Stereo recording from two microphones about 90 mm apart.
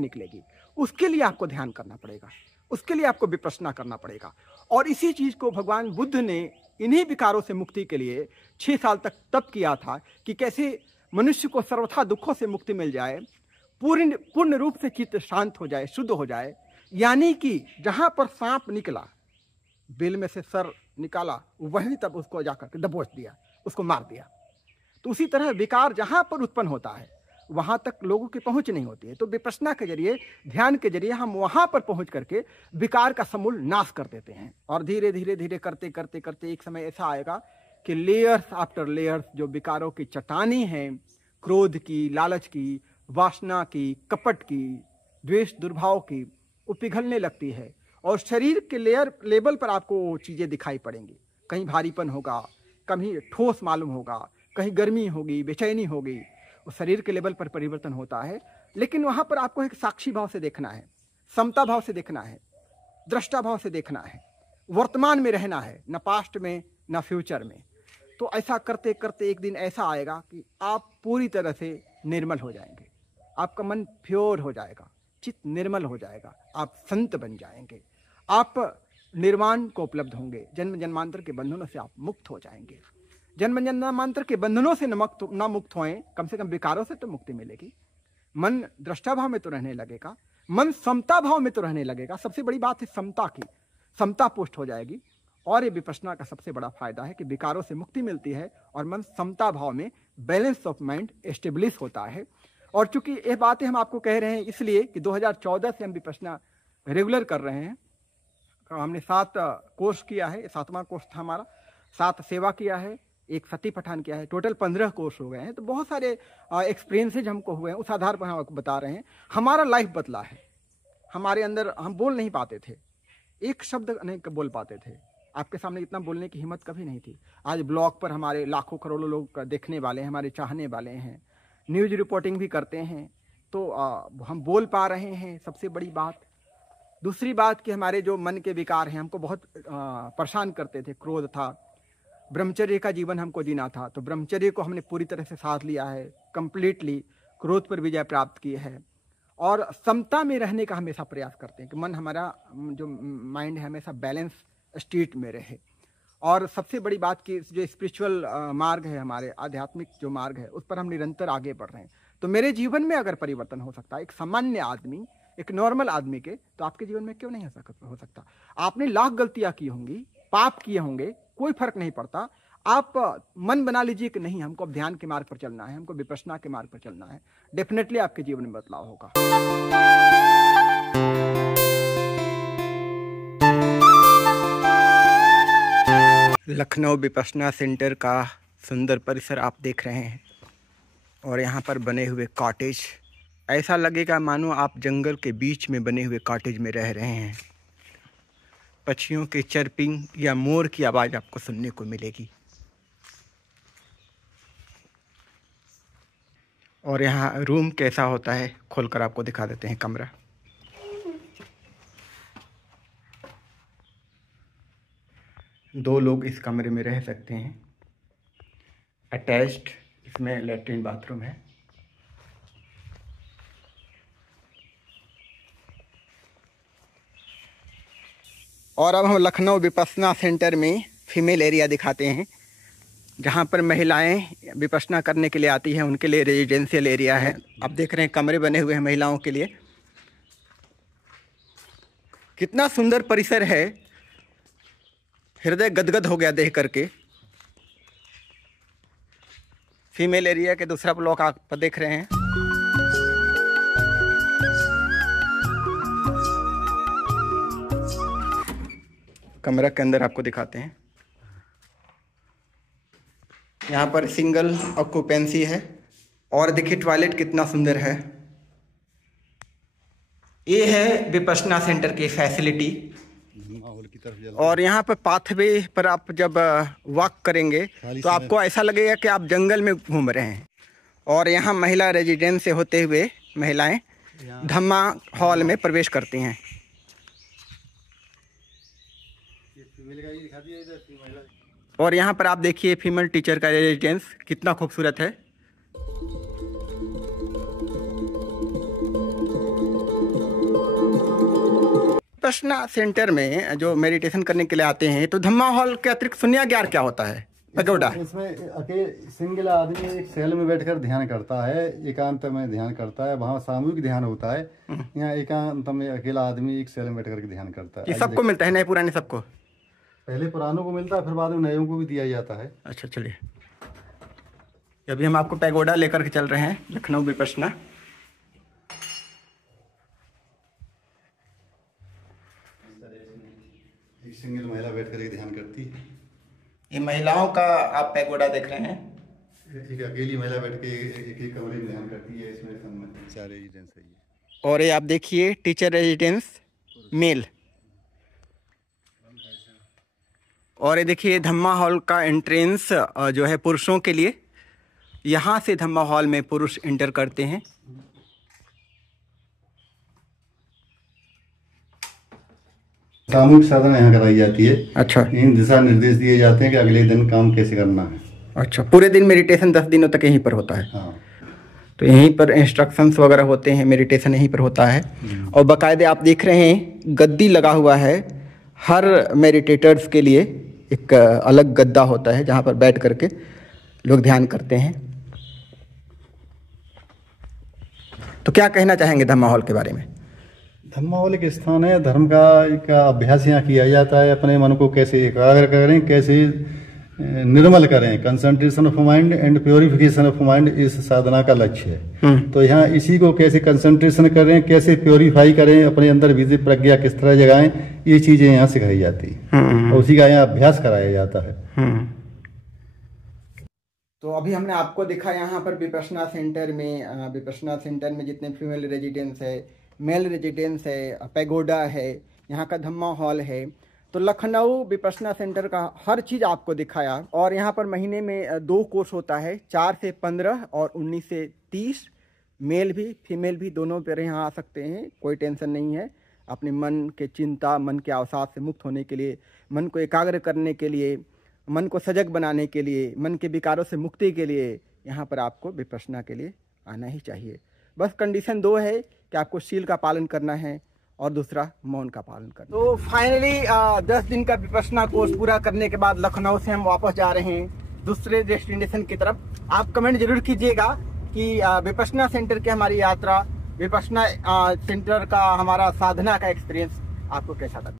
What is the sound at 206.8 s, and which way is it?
Speech, 20° right (ahead or behind).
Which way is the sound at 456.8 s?
40° right (ahead or behind).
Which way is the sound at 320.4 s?
15° right (ahead or behind).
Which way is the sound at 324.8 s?
5° right (ahead or behind).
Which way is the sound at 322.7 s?
15° right (ahead or behind).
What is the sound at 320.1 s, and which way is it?
Speech, 30° right (ahead or behind).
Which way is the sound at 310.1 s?
45° right (ahead or behind).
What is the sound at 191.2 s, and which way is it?
A man's voice, 15° right (ahead or behind).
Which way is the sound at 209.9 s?
5° right (ahead or behind).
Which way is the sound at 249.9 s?
5° right (ahead or behind).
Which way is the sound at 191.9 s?
15° right (ahead or behind).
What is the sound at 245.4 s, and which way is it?
Speech, 5° right (ahead or behind).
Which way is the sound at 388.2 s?
10° right (ahead or behind).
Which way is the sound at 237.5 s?
Centre (ahead or behind).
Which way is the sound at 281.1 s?
10° right (ahead or behind).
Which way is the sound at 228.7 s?
5° right (ahead or behind).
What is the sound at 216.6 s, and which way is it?
A man's voice, 55° right (ahead or behind).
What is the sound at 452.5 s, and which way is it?
Speech, 5° right (ahead or behind).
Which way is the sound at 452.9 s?
25° right (ahead or behind).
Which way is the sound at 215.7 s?
30° right (ahead or behind).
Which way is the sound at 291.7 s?
10° right (ahead or behind).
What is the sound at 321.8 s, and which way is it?
Speech, centre (ahead or behind).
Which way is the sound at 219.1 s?
20° right (ahead or behind).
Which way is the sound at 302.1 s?
5° right (ahead or behind).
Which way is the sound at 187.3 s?
10° right (ahead or behind).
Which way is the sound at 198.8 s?
20° right (ahead or behind).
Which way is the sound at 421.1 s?
15° right (ahead or behind).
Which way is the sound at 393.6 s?
90° right.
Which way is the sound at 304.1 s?
10° right (ahead or behind).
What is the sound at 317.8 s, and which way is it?
Speech, 10° right (ahead or behind).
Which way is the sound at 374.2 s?
5° right (ahead or behind).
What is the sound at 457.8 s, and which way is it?
Speech, 20° right (ahead or behind).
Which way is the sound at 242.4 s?
15° right (ahead or behind).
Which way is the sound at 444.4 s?
15° right (ahead or behind).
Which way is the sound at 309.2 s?
30° right (ahead or behind).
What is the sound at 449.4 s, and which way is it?
A man's voice, 5° right (ahead or behind).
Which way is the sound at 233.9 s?
10° right (ahead or behind).